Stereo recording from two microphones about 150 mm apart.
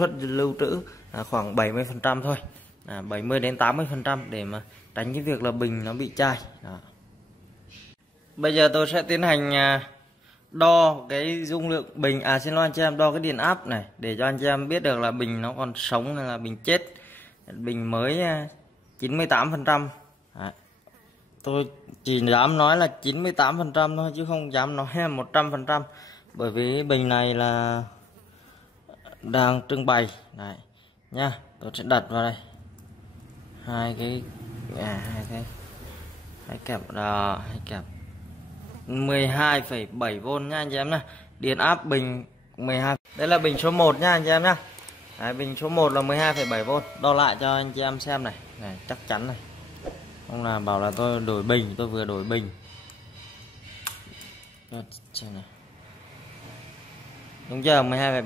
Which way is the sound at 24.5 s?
25° left (ahead or behind).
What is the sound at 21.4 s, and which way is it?
Speech, 45° left (ahead or behind).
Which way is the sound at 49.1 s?
30° left (ahead or behind).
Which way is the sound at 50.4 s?
30° left (ahead or behind).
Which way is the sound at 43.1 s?
5° left (ahead or behind).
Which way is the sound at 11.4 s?
20° left (ahead or behind).